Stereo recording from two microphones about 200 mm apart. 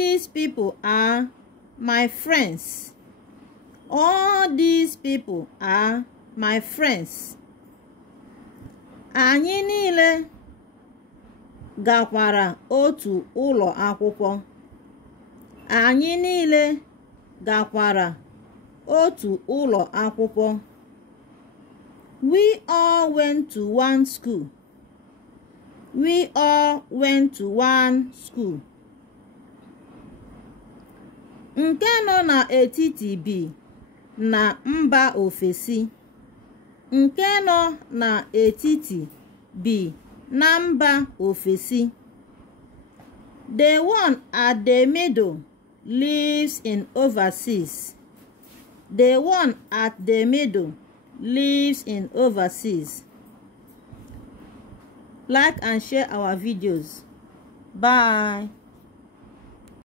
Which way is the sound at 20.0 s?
45° left (ahead or behind).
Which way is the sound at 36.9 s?
45° left (ahead or behind).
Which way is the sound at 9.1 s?
45° left (ahead or behind).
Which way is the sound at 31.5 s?
45° left (ahead or behind).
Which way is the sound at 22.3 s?
45° left (ahead or behind).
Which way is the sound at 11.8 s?
45° left (ahead or behind).